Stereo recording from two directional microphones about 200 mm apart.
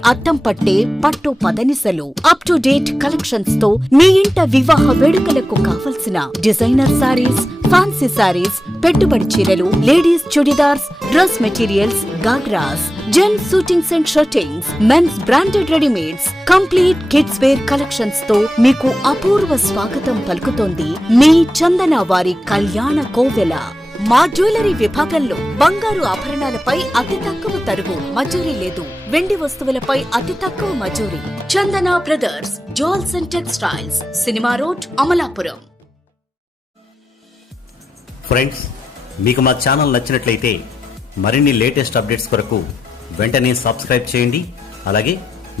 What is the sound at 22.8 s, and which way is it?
Speech, centre (ahead or behind).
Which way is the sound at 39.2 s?
50° left (ahead or behind).